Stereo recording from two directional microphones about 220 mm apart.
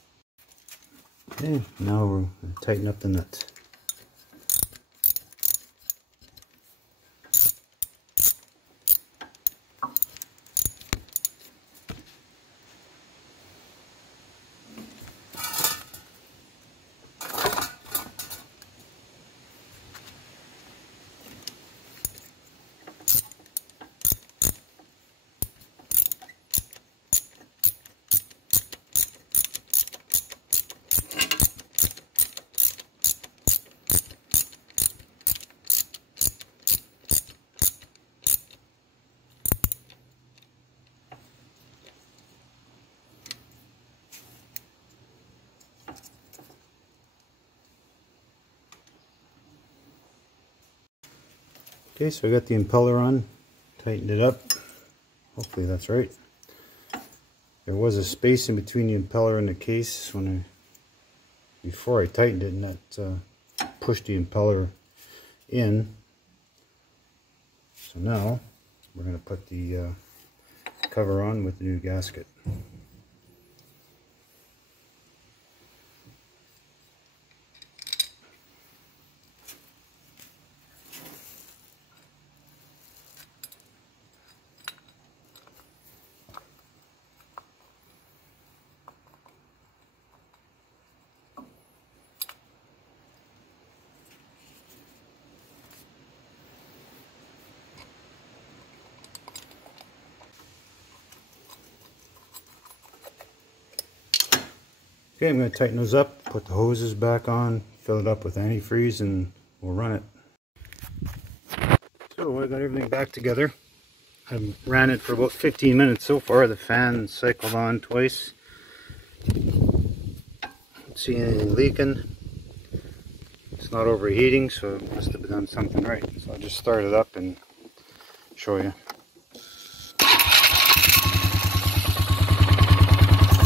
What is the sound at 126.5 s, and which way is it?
Speech, centre (ahead or behind).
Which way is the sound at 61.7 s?
25° left (ahead or behind).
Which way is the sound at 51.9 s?
20° left (ahead or behind).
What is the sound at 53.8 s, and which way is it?
Speech, 30° left (ahead or behind).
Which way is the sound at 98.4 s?
15° left (ahead or behind).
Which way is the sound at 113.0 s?
Centre (ahead or behind).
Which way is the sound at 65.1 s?
25° left (ahead or behind).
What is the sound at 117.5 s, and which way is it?
Speech, 5° left (ahead or behind).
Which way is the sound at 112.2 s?
15° left (ahead or behind).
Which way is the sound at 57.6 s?
20° left (ahead or behind).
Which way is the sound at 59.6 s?
15° left (ahead or behind).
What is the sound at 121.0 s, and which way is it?
Speech, 5° left (ahead or behind).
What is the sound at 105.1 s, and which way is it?
Speech, 15° left (ahead or behind).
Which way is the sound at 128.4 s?
Centre (ahead or behind).